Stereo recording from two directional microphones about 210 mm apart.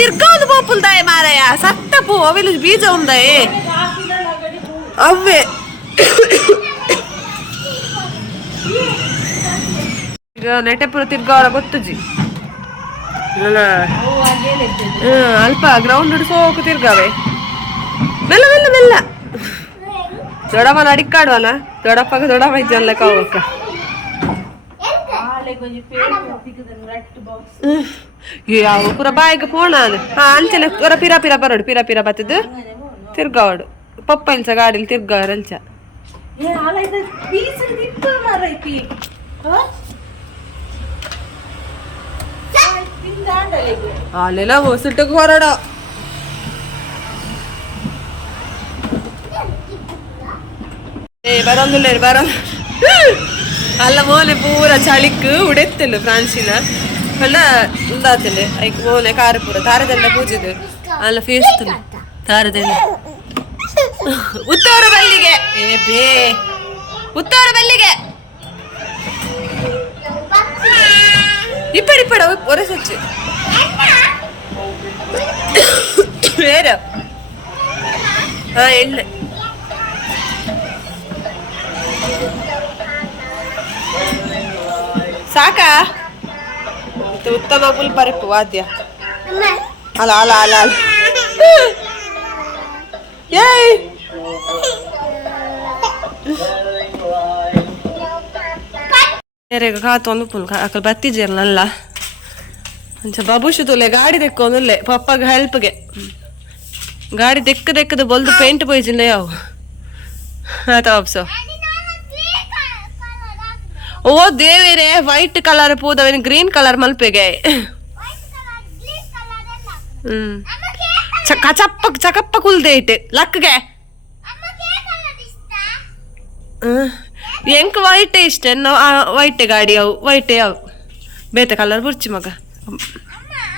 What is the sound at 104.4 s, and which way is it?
Speech, 15° left (ahead or behind).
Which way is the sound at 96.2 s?
5° right (ahead or behind).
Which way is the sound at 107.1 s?
5° right (ahead or behind).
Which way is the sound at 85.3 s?
5° right (ahead or behind).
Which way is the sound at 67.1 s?
5° right (ahead or behind).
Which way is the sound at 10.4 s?
5° right (ahead or behind).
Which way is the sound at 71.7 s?
5° right (ahead or behind).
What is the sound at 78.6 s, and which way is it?
A man's voice, 5° right (ahead or behind).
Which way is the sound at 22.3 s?
10° right (ahead or behind).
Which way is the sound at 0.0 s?
5° right (ahead or behind).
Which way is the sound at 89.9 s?
5° right (ahead or behind).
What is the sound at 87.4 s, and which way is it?
A man's voice, 5° right (ahead or behind).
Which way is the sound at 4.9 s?
5° right (ahead or behind).